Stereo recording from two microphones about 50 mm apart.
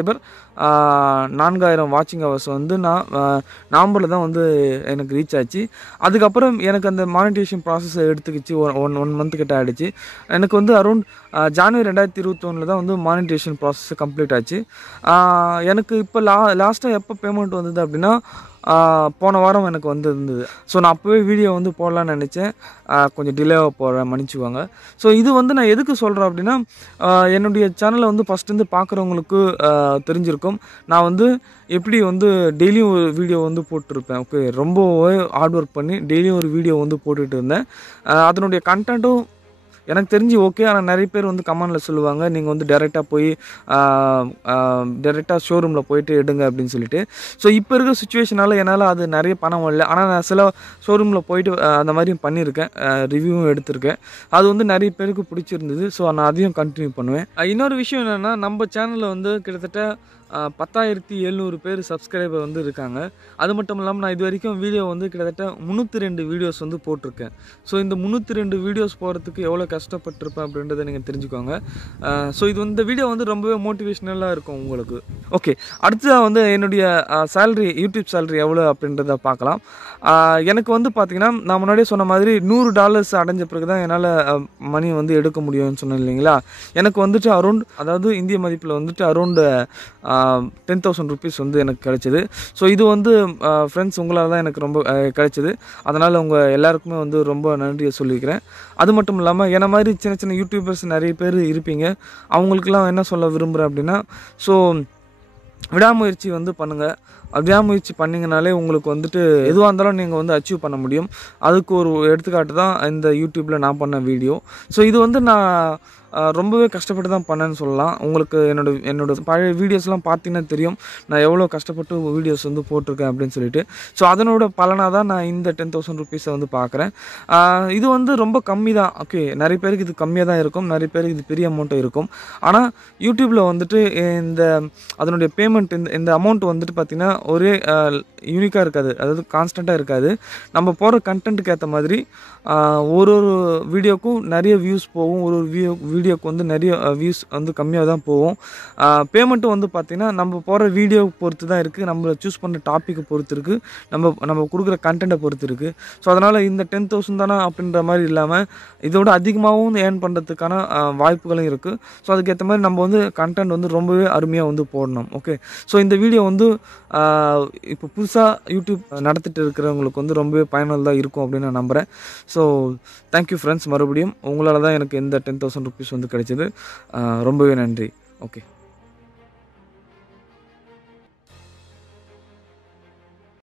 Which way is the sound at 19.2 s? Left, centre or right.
Left.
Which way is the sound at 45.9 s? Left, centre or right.
Left.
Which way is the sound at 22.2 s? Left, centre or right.
Left.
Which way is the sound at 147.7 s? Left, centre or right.
Left.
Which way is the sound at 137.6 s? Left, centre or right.
Left.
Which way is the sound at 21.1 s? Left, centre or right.
Left.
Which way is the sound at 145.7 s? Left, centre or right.
Left.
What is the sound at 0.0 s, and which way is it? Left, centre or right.
Speech, left.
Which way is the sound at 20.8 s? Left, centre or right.
Left.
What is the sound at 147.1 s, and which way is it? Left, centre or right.
Speech, left.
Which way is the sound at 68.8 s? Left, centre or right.
Left.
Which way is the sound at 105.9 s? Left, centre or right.
Left.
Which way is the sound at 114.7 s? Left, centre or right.
Left.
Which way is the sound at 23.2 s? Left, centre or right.
Left.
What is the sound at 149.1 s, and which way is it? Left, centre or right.
Speech, left.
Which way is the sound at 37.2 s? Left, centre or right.
Left.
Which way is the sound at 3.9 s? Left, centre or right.
Left.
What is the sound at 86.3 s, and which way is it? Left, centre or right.
Speech, left.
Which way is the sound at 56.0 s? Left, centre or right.
Left.